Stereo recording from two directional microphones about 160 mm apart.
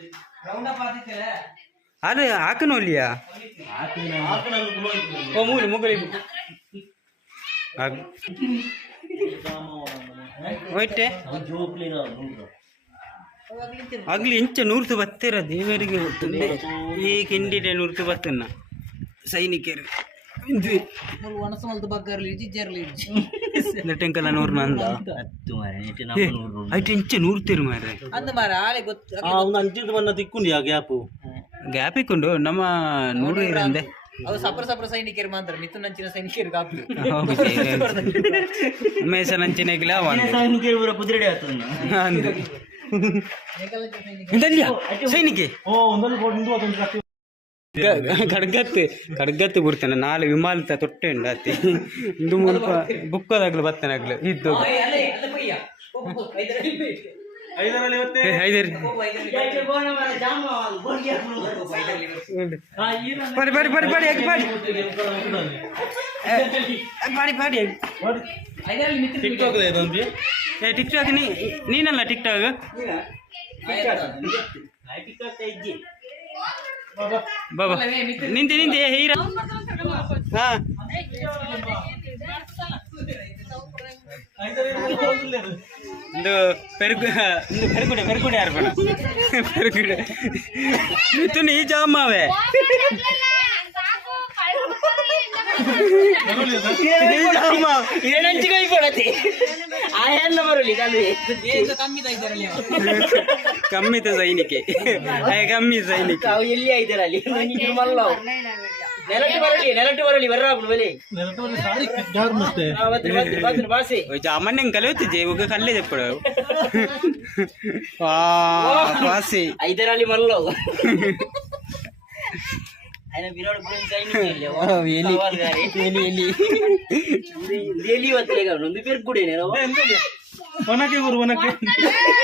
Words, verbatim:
அது ஆக்கணும் இல்லையா ಹೋಯ್ತೆ ಆಗ್ಲಿ ಇಂಚ ನೂರ್ತು ಬತ್ತಿರ ದೇವರಿಗೆ ಗೊತ್ತುಂಡೆ ಈ ಕಿಂಡಿಡೆ ನೂರ್ತು ಬತ್ತನ್ನ ಸೈನಿಕರು ಟೆಂಕಲ ನೂರು ನಂದ ಐತೆ ಇಂಚ ನೂರ್ತಿರು ಮಾರ್ರೆ ಅಂಚಿದ ಬಣ್ಣ ತಿಕ್ಕೊಂಡು ಗ್ಯಾಪು ಗ್ಯಾಪ್ ಇಕ್ಕೊಂಡು ನಮ್ಮ ನೂರು ಇರಂದೆ ಅವು ಸಪರ ಸಪರ ಸೈನಿಕರು ಮಾತ್ರ ಮಿಥುನ್ ಅಂಚಿನ ಸೈನಿಕರು ಕಾಪು ಮೇಸನ್ ಅಂಚಿನ ಗಿಲ ಸೈನಿಕರು ಪೂರ ಕುದುರೆ ಆಗ್ತದೆ ಸೈನಿಕೆ ಕಡ್ಗತ್ತು ಕಡ್ಗತ್ತು ಬಿಡ್ತಾನೆ ನಾಳೆ ವಿಮಾನ ತೊಟ್ಟೆ ಉಂಡು ಅತಿ ಇಂದು ಮುಲ್ಪ ಬುಕ್ಕದಾಗ್ಲು ಬತ್ತಾನೆ ಆಗ್ಲು ಇದ್ದು ಪಡಿ ಪಡಿ ಪಡಿ ಪಡಿ ಪಡಿ ಪಡಿ ಪಡಿ ಟಿಕ್ ಟಾಕ್ ನೀ ನೀನಲ್ಲ ಟಿಕ್ ಟಾಕ್ ಬಾಬಾ ನಿಂತೆ ನಿಂತೆ ಹೀರ ಹಾ ಒಂದು ಪೆರುಕು ಒಂದು ಪೆರುಕುಡೆ ಪೆರುಕುಡೆ ಯಾರು ಬೇಡ ಪೆರುಕುಡೆ ಮಿಥುನ್ ಈ ಜಾಮವೇ ಏನಂಚಿ ಕೈ ಕೊಡತಿ ಆ ಹೆಣ್ಣ ಬರಲಿ ಕಮ್ಮಿತ ಸೈನಿಕೆ ಕಮ್ಮಿ ಸೈನಿಕ ಅವು ಎಲ್ಲಿ ಆಯ್ತಾರ ಅಲ್ಲಿ ಮಲ್ಲ ನೆಲಟ್ಟು ಬರಲಿ ನೆಲಟ್ಟು ಬರಲಿ ಬರ್ರಾಬ್ ಬೆಲೆ ಜಾಮಣ್ಣ ಕಲಿಯುತ್ತಿದ್ದೆ ಇವಾಗ ಕಲ್ಲೇ ಚೆಪ್ಪಡು ಪಾಸಿ ಐದರಲ್ಲಿ ಮಲ್ಲ ಒನಕೆ ಗುರು ಒನಕೆ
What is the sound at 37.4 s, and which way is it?
Speech, centre (ahead or behind).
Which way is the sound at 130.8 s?
10° left (ahead or behind).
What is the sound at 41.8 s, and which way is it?
A man's voice, 30° right (ahead or behind).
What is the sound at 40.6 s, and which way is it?
A man's voice, 5° right (ahead or behind).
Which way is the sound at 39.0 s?
20° right (ahead or behind).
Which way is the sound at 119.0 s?
35° right (ahead or behind).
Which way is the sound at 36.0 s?
55° right (ahead or behind).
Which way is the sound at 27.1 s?
Centre (ahead or behind).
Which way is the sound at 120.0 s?
65° right (ahead or behind).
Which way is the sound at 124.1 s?
20° right (ahead or behind).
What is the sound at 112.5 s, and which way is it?
Speech, 10° right (ahead or behind).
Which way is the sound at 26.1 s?
15° right (ahead or behind).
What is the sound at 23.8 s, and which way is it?
A man's voice, 15° right (ahead or behind).